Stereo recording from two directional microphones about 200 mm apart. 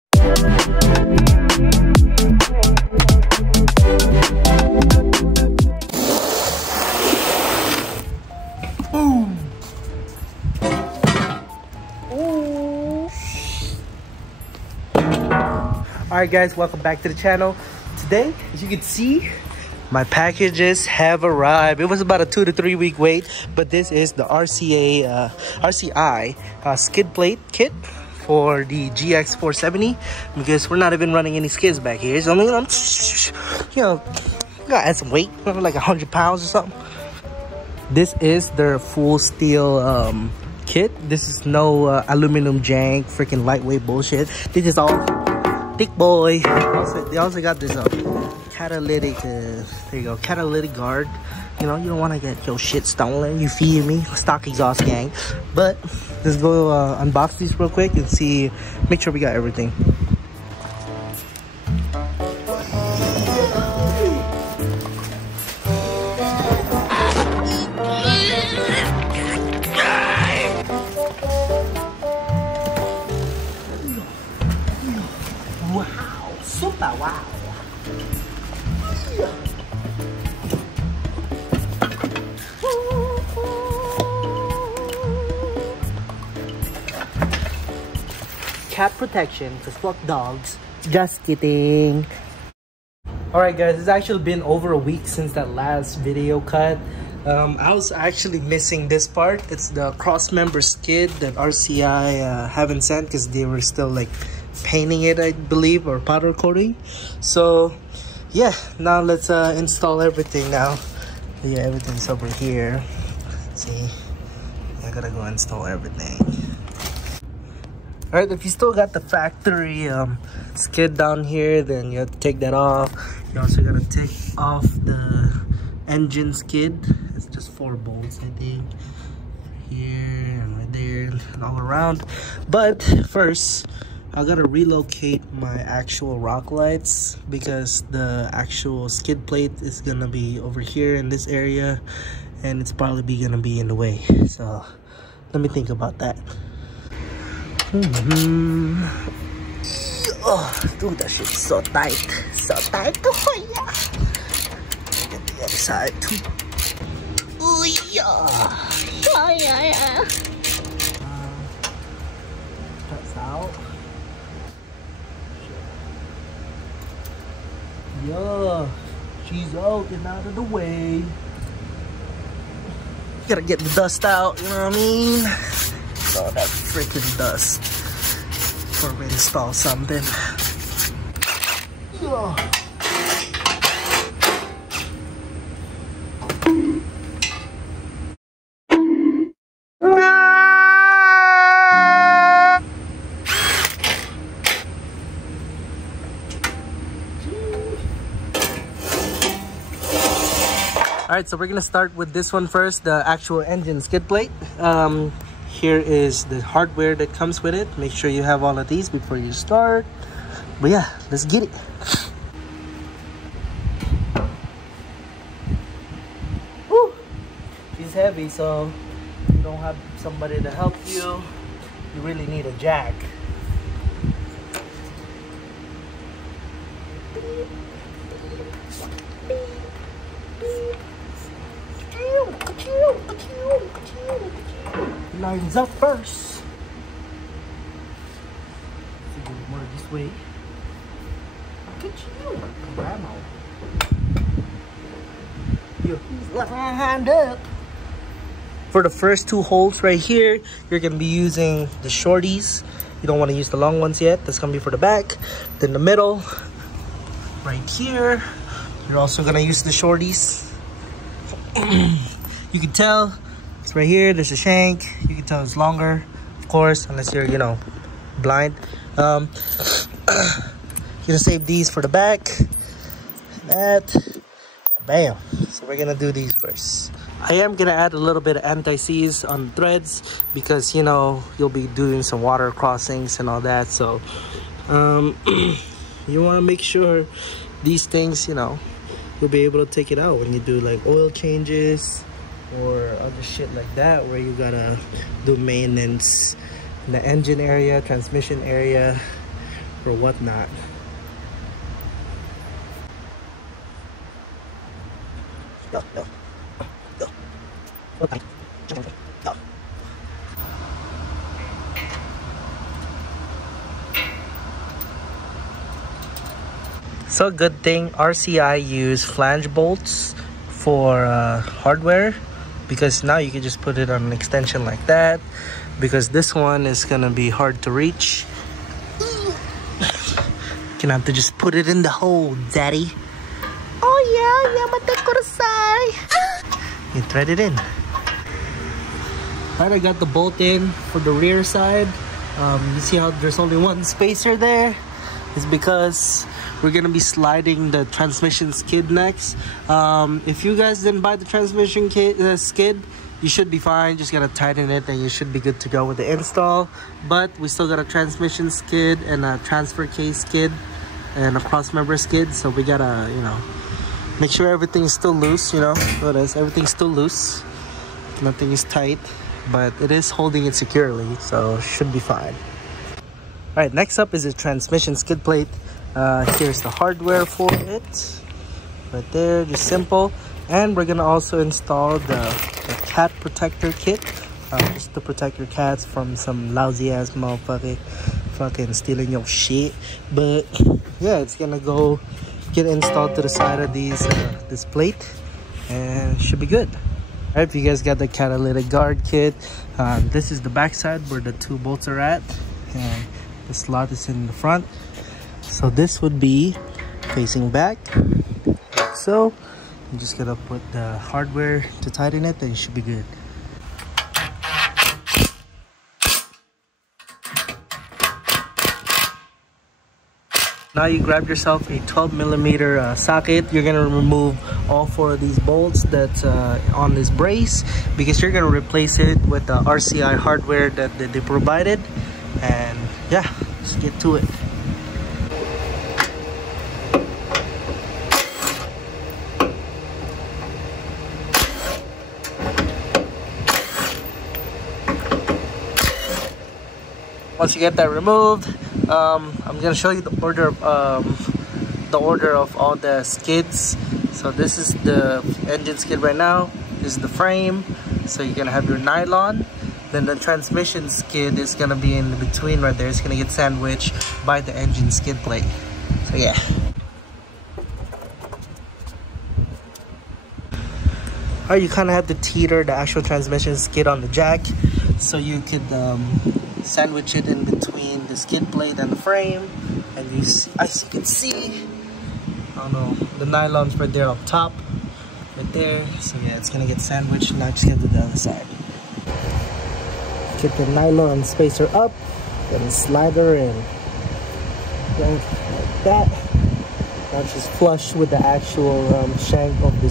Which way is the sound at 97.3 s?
40° right (ahead or behind).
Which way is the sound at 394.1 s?
Centre (ahead or behind).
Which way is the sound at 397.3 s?
15° left (ahead or behind).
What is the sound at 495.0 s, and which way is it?
Speech, 45° left (ahead or behind).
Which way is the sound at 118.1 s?
Centre (ahead or behind).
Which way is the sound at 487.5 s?
15° right (ahead or behind).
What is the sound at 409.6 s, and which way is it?
Speech, 15° left (ahead or behind).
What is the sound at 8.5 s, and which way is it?
Wail, 5° right (ahead or behind).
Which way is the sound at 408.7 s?
Centre (ahead or behind).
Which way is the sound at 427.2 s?
Centre (ahead or behind).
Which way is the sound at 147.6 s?
Centre (ahead or behind).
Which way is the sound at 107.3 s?
15° right (ahead or behind).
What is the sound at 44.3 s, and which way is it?
Speech, 5° left (ahead or behind).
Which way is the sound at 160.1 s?
Centre (ahead or behind).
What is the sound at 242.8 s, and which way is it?
Speech, centre (ahead or behind).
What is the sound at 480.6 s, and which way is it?
A woman's voice, 20° right (ahead or behind).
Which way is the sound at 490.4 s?
45° left (ahead or behind).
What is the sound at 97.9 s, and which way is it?
Speech, 20° right (ahead or behind).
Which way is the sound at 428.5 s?
10° left (ahead or behind).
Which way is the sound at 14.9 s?
Centre (ahead or behind).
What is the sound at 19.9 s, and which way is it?
Speech, 5° left (ahead or behind).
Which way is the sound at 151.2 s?
Centre (ahead or behind).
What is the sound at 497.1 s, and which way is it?
Speech, 45° left (ahead or behind).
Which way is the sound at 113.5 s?
20° right (ahead or behind).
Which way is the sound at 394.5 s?
15° right (ahead or behind).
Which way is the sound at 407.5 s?
15° left (ahead or behind).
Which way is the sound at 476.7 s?
20° right (ahead or behind).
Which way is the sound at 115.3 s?
15° right (ahead or behind).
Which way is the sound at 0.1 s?
Centre (ahead or behind).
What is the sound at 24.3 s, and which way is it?
A man's voice, 30° right (ahead or behind).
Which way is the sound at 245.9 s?
5° right (ahead or behind).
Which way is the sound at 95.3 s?
5° right (ahead or behind).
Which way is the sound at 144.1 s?
40° left (ahead or behind).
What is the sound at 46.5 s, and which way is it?
Speech, centre (ahead or behind).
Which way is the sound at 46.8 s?
15° left (ahead or behind).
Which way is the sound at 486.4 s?
30° right (ahead or behind).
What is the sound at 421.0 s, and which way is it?
Speech, 10° left (ahead or behind).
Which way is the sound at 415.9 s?
Centre (ahead or behind).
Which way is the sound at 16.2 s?
10° right (ahead or behind).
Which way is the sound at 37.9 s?
10° left (ahead or behind).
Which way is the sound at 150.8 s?
10° left (ahead or behind).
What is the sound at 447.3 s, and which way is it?
Speech, 5° right (ahead or behind).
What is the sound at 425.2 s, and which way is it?
Speech, 15° right (ahead or behind).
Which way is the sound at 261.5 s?
30° right (ahead or behind).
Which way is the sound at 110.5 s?
5° right (ahead or behind).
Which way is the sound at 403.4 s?
15° left (ahead or behind).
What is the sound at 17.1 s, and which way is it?
Speech, 15° left (ahead or behind).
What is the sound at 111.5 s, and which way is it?
Speech, 20° right (ahead or behind).